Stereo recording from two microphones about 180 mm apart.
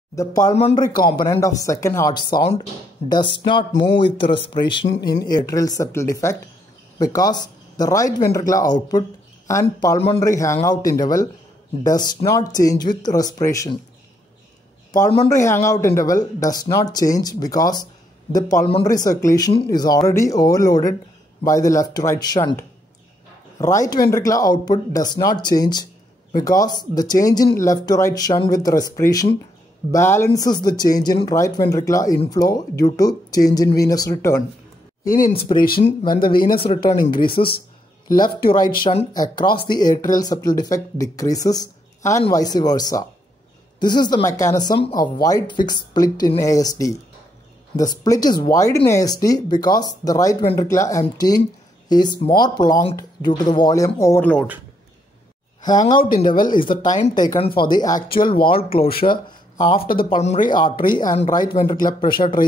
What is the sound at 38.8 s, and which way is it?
Speech, 30° left (ahead or behind).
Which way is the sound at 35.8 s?
35° left (ahead or behind).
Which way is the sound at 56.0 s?
50° left (ahead or behind).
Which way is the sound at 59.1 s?
25° left (ahead or behind).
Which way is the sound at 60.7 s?
50° left (ahead or behind).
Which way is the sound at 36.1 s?
55° left (ahead or behind).